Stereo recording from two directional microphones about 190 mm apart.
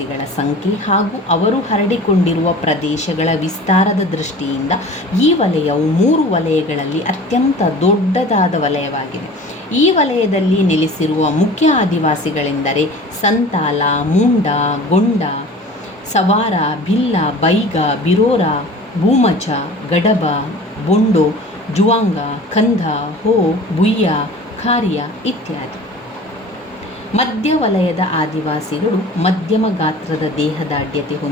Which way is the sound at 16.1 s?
35° left (ahead or behind).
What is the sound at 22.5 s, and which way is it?
A woman's voice, 40° left (ahead or behind).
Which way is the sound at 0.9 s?
40° left (ahead or behind).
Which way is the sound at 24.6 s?
35° left (ahead or behind).